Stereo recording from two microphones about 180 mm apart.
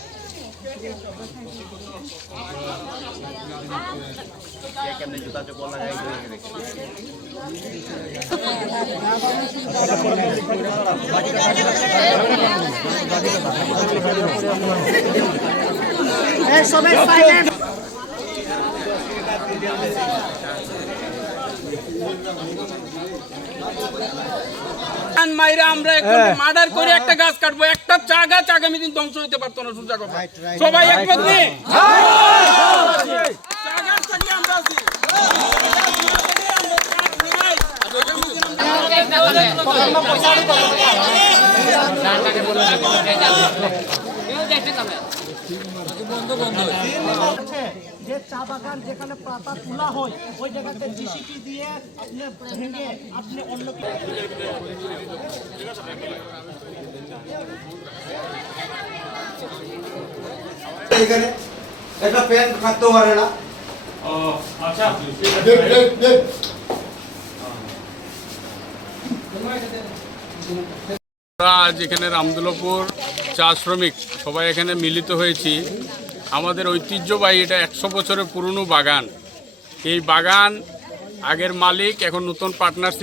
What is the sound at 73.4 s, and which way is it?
A man's voice, centre (ahead or behind).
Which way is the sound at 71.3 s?
5° left (ahead or behind).